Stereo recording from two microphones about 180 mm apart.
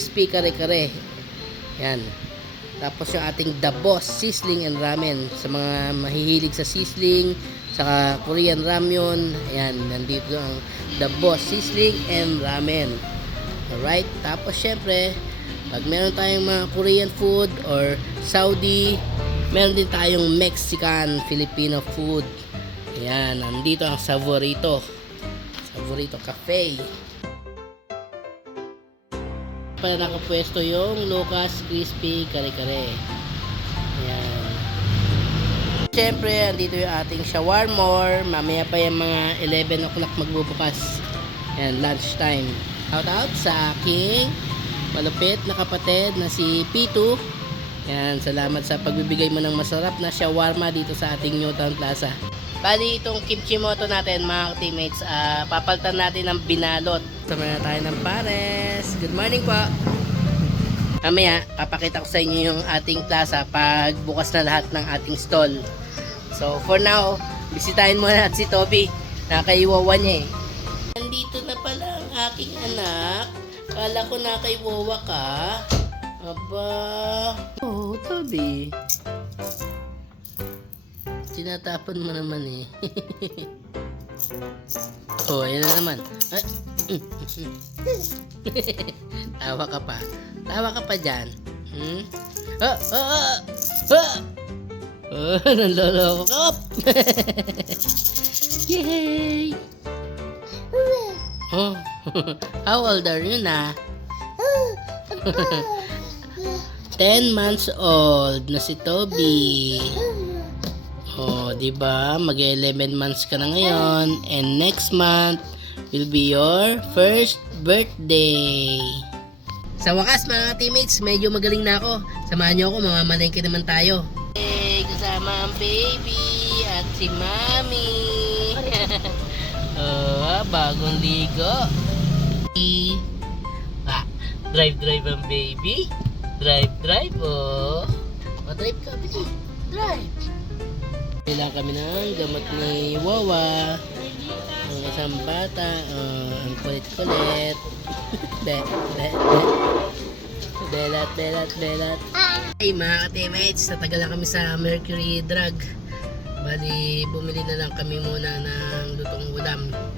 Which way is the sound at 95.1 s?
35° right (ahead or behind).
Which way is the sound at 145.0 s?
45° right (ahead or behind).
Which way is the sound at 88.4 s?
30° right (ahead or behind).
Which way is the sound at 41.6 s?
50° right (ahead or behind).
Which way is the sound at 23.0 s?
30° right (ahead or behind).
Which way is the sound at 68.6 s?
10° right (ahead or behind).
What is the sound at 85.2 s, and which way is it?
Music, 25° right (ahead or behind).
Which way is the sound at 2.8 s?
20° right (ahead or behind).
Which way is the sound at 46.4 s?
85° right.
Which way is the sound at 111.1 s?
30° right (ahead or behind).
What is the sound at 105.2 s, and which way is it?
Speech, 25° right (ahead or behind).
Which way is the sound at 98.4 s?
30° right (ahead or behind).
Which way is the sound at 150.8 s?
25° right (ahead or behind).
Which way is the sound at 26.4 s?
20° right (ahead or behind).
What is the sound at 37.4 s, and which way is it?
Speech, 30° right (ahead or behind).